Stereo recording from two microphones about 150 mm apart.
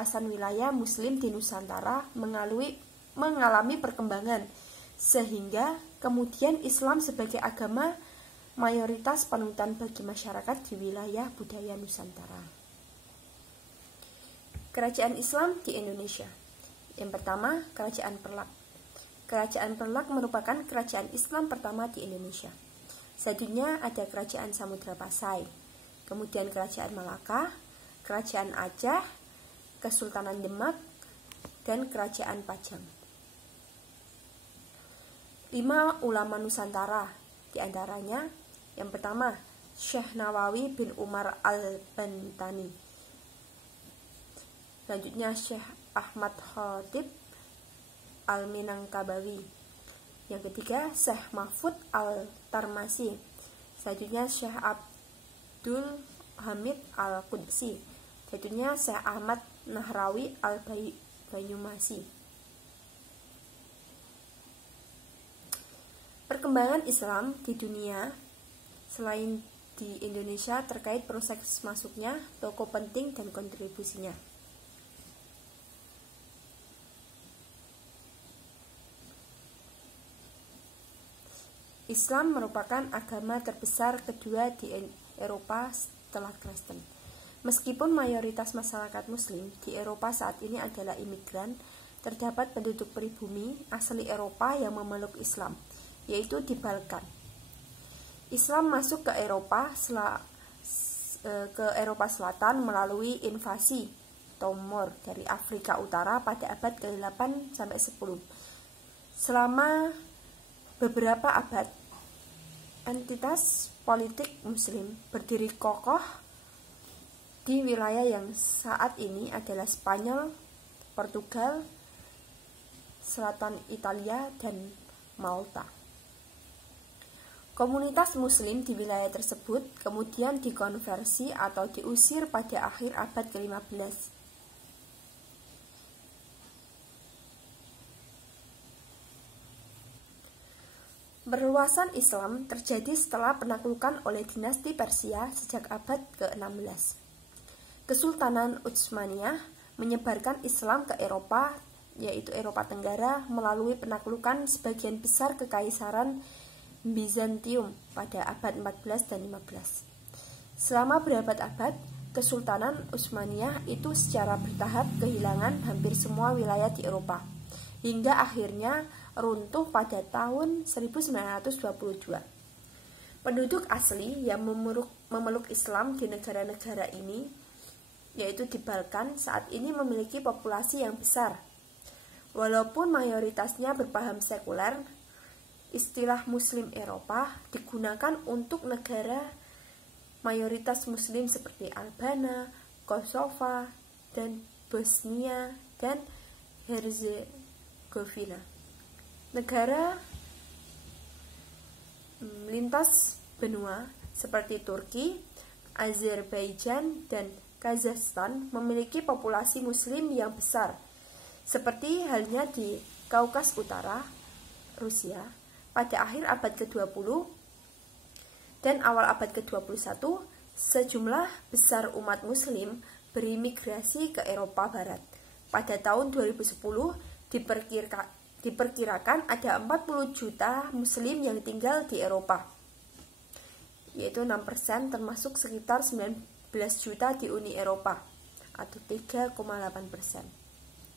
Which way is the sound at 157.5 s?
25° left (ahead or behind).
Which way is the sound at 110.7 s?
25° left (ahead or behind).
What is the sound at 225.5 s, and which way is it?
A woman's voice, 25° left (ahead or behind).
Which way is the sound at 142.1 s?
20° left (ahead or behind).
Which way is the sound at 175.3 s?
30° left (ahead or behind).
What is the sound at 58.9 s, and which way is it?
A woman's voice, 25° left (ahead or behind).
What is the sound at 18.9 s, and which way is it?
A woman's voice, 30° left (ahead or behind).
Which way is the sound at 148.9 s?
25° left (ahead or behind).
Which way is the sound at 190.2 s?
25° left (ahead or behind).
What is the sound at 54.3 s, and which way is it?
A woman's voice, 25° left (ahead or behind).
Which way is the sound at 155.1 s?
30° left (ahead or behind).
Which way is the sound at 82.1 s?
25° left (ahead or behind).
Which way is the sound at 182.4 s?
25° left (ahead or behind).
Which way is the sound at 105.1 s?
30° left (ahead or behind).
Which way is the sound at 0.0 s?
25° left (ahead or behind).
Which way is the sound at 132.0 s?
30° left (ahead or behind).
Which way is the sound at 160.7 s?
30° left (ahead or behind).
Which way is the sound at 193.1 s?
15° left (ahead or behind).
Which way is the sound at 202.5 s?
30° left (ahead or behind).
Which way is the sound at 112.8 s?
30° left (ahead or behind).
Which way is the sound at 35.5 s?
25° left (ahead or behind).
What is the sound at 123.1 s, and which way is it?
A woman's voice, 25° left (ahead or behind).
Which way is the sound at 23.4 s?
20° left (ahead or behind).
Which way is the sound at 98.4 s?
30° left (ahead or behind).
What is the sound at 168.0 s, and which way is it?
A woman's voice, 30° left (ahead or behind).